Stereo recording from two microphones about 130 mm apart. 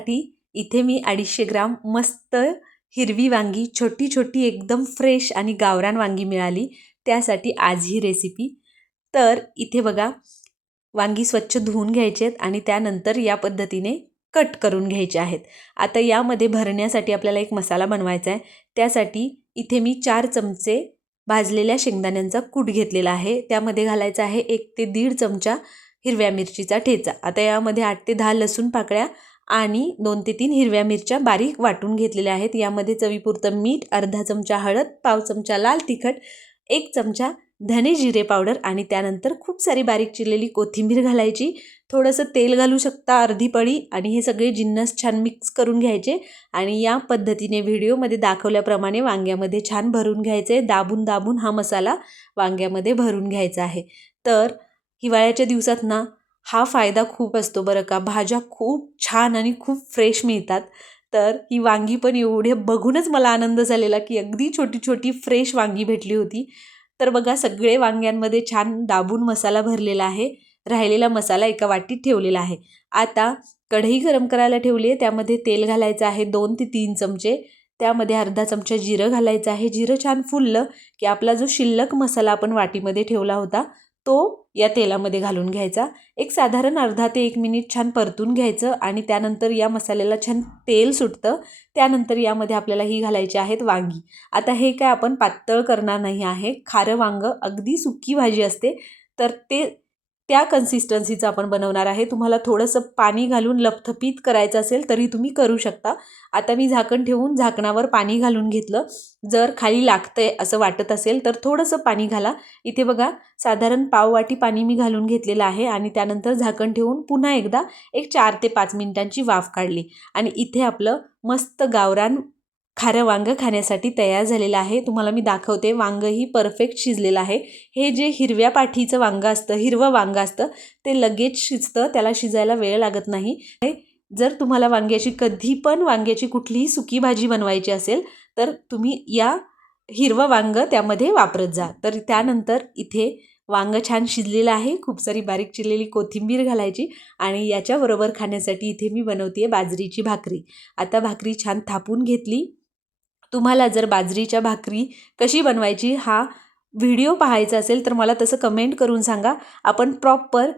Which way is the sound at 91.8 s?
15° left (ahead or behind).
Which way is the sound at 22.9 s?
5° right (ahead or behind).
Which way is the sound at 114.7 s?
10° left (ahead or behind).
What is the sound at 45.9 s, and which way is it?
Speech, centre (ahead or behind).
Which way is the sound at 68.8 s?
Centre (ahead or behind).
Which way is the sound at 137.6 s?
10° left (ahead or behind).